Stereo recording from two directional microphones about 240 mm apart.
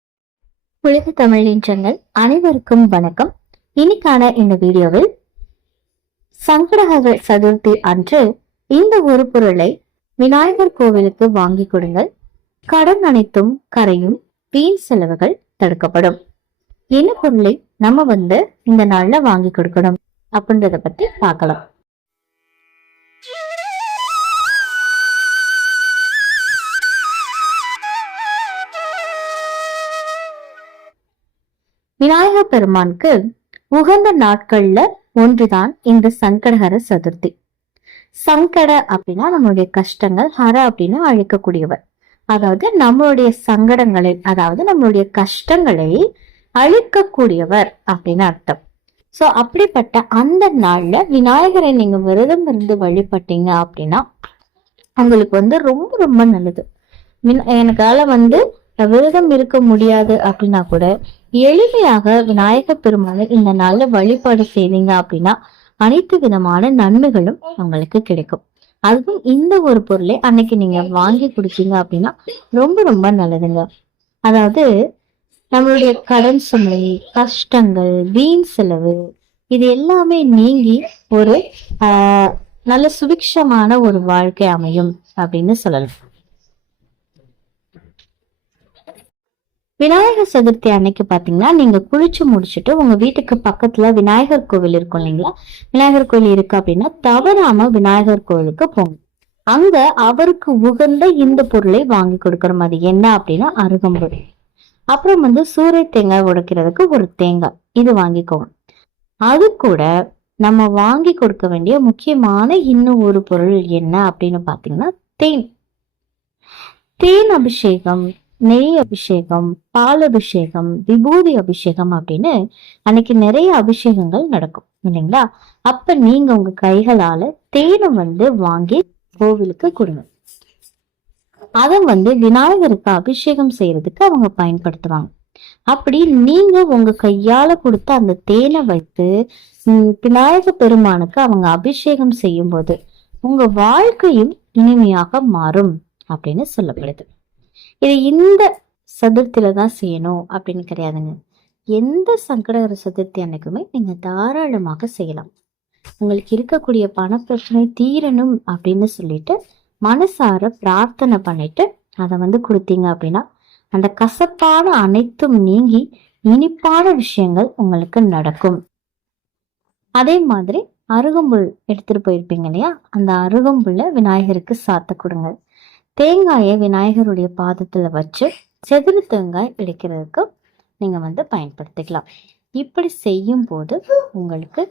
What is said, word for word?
உலக தமிழின் சேனல் அனைவருக்கும் வணக்கம். இன்னைக்கான இந்த வீடியோவில் சங்கடஹர சதுர்த்தி அன்று இந்த ஒரு பொருளை விநாயகர் கோவிலுக்கு வாங்கி கொடுங்கள். கடன் அனைத்தும் கரையும், வீண் செலவுகள் தடுக்கப்படும். என்ன பொருளை நம்ம வந்து இந்த நாள்ல வாங்கி கொடுக்கணும் அப்படின்றத பத்தி பார்க்கலாம். விநாயகர் பெருமானுக்கு உகந்த நாட்கள்ல ஒன்றுதான் இந்த சங்கடஹர சதுர்த்தி. சங்கட அப்படின்னா நம்மளுடைய கஷ்டங்கள், ஹர அப்படின்னா அழிக்கக்கூடியவர். அதாவது நம்மளுடைய சங்கடங்களை, அதாவது நம்மளுடைய கஷ்டங்களை அழிக்கக்கூடியவர் அப்படின்னு அர்த்தம். சோ அப்படிப்பட்ட அந்த நாள்ல விநாயகரை நீங்க விரதம் இருந்து வழிபட்டீங்க அப்படின்னா உங்களுக்கு வந்து ரொம்ப ரொம்ப நல்லது. எனக்கால வந்து விரதம் இருக்க முடியாது அப்படின்னா கூட எளிமையாக விநாயகர் பெருமானை இந்த நாள்ல வழிபாடு செய்வீங்க அப்படின்னா அனைத்து விதமான நன்மைகளும் உங்களுக்கு கிடைக்கும். அதுவும் இந்த ஒரு பொருளை அன்னைக்கு நீங்க வாங்கி கொடுத்தீங்க அப்படின்னா ரொம்ப ரொம்ப நல்லதுங்க. அதாவது நம்மளுடைய கடன் சுமை, கஷ்டங்கள், வீண் செலவு இது எல்லாமே நீங்கி ஒரு ஆஹ் நல்ல சுபிக்ஷமான ஒரு வாழ்க்கை அமையும் அப்படின்னு சொல்லலாம். விநாயகர் சதுர்த்தி அன்னைக்கு பாத்தீங்கன்னா நீங்க குளிச்சு முடிச்சுட்டு உங்க வீட்டுக்கு பக்கத்துல விநாயகர் கோவில் இருக்கும் இல்லைங்களா, விநாயகர் கோவில் இருக்கு அப்படின்னா தவறாம விநாயகர் கோவிலுக்கு போங்க. அங்க அவருக்கு உகந்த இந்த பொருளை வாங்கி கொடுக்கணும். அது என்ன அப்படின்னா அருகம்புல், அப்புறம் வந்து சூறை தேங்காய் உடைக்கிறதுக்கு ஒரு தேங்காய், இது வாங்கிக்கோங்க. அது கூட நம்ம வாங்கி கொடுக்க வேண்டிய முக்கியமான இன்னும் ஒரு பொருள் என்ன அப்படின்னு பாத்தீங்கன்னா தேன். தேன் அபிஷேகம், நெய் அபிஷேகம், பால் அபிஷேகம், விபூதி அபிஷேகம் அப்படின்னு அன்னைக்கு நிறைய அபிஷேகங்கள் நடக்கும் இல்லைங்களா. அப்ப நீங்க உங்க கைகளால தேனை வந்து வாங்கி கோவிலுக்கு கொடுங்க. அதை வந்து விநாயகருக்கு அபிஷேகம் செய்யறதுக்கு அவங்க பயன்படுத்துவாங்க. அப்படி நீங்க உங்க கையால கொடுத்த அந்த தேனை வைத்து விநாயகர் பெருமானுக்கு அவங்க அபிஷேகம் செய்யும் போது உங்க வாழ்க்கையும் இனிமையாக மாறும் அப்படின்னு சொல்லப்படுது. இது இந்த சதுர்த்தியில தான் செய்யணும் அப்படின்னு கிடையாதுங்க. எந்த சங்கடஹர சதுர்த்தி அன்னைக்குமே நீங்க தாராளமாக செய்யலாம். உங்களுக்கு இருக்கக்கூடிய பண பிரச்சனை தீரணும் அப்படின்னு சொல்லிட்டு மனசார பிரார்த்தனை பண்ணிட்டு அதை வந்து கொடுத்தீங்க அப்படின்னா அந்த கசப்பான அனைத்தும் நீங்கி இனிப்பான விஷயங்கள் உங்களுக்கு நடக்கும். அதே மாதிரி அருகம்புல் எடுத்துட்டு போயிருப்பீங்க இல்லையா, அந்த அருகம்புல்ல விநாயகருக்கு சாத்த கொடுங்க. தேங்காயை விநாயகருடைய பாதத்துல வச்சு செதுரு தேங்காய் இடிக்கிறதுக்கு நீங்க வந்து பயன்படுத்திக்கலாம். இப்படி செய்யும் போது உங்களுக்கு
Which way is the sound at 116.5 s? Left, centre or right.
Right.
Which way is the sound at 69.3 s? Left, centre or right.
Right.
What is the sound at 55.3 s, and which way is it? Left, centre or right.
Speech, right.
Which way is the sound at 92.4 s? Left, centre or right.
Right.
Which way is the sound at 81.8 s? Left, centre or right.
Right.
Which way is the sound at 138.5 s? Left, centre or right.
Right.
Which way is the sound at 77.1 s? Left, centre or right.
Right.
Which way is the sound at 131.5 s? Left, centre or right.
Right.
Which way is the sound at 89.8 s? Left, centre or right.
Right.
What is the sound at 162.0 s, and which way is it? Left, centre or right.
A woman's voice, right.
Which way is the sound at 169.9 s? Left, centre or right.
Right.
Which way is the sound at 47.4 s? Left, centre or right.
Right.